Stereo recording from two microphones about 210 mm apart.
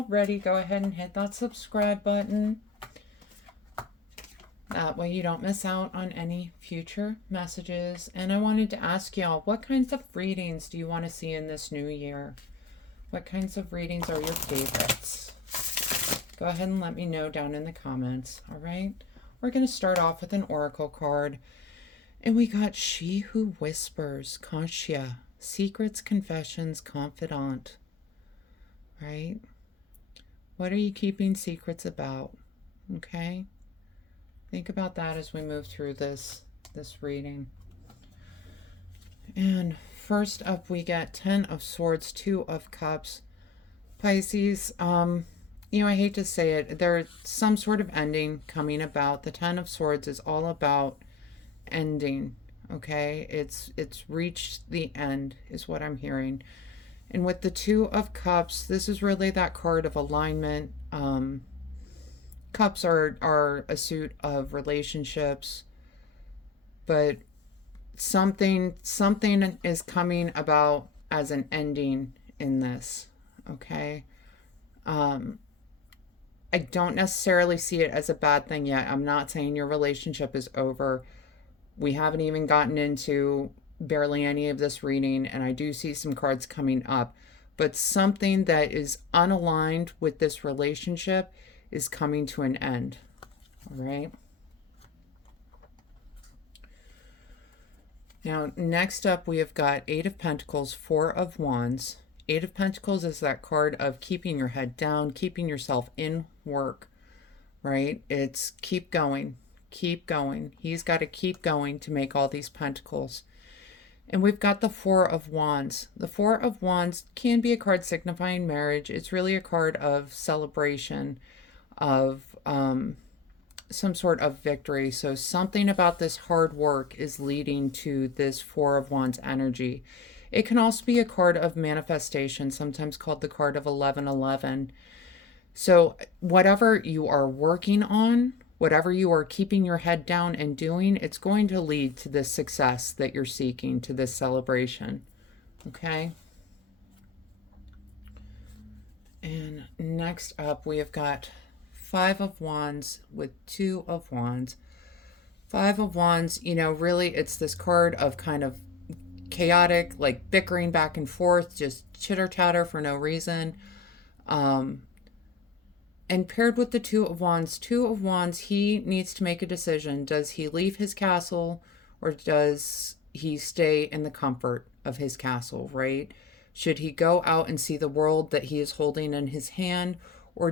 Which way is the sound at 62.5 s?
55° left (ahead or behind).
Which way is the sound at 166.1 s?
45° left (ahead or behind).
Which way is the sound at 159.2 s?
45° left (ahead or behind).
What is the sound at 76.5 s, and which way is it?
Speech, 55° left (ahead or behind).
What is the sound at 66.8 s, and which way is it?
Speech, 55° left (ahead or behind).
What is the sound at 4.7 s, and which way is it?
Speech, 55° left (ahead or behind).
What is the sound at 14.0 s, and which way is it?
Speech, 35° left (ahead or behind).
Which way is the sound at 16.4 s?
55° left (ahead or behind).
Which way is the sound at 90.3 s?
55° left (ahead or behind).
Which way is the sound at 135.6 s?
55° left (ahead or behind).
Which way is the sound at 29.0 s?
55° left (ahead or behind).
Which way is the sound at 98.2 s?
55° left (ahead or behind).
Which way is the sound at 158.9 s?
45° left (ahead or behind).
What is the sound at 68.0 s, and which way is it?
Speech, 55° left (ahead or behind).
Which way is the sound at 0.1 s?
55° left (ahead or behind).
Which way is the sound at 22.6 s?
55° left (ahead or behind).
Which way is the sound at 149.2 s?
60° left (ahead or behind).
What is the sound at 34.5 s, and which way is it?
Speech, 60° left (ahead or behind).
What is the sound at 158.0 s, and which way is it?
Speech, 45° left (ahead or behind).